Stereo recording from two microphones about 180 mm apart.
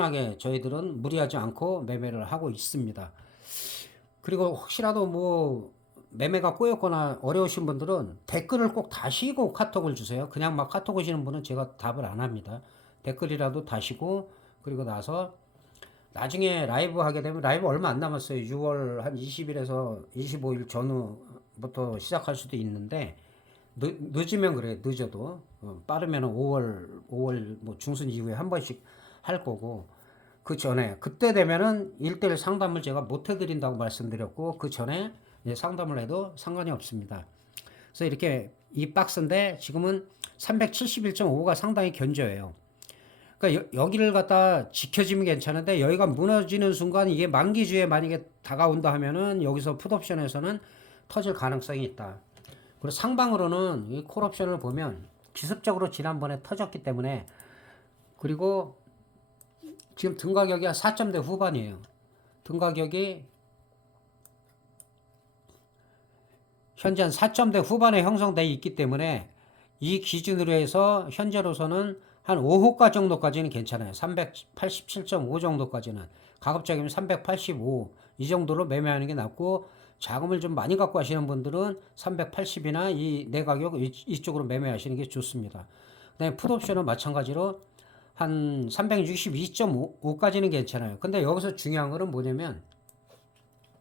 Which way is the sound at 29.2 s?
30° left (ahead or behind).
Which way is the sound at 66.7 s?
40° left (ahead or behind).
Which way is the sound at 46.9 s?
50° left (ahead or behind).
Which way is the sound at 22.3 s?
40° left (ahead or behind).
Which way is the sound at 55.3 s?
10° right (ahead or behind).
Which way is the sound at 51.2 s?
25° left (ahead or behind).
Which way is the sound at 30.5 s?
15° left (ahead or behind).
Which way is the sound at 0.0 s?
30° left (ahead or behind).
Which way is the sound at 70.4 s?
40° left (ahead or behind).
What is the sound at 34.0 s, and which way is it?
Speech, 10° left (ahead or behind).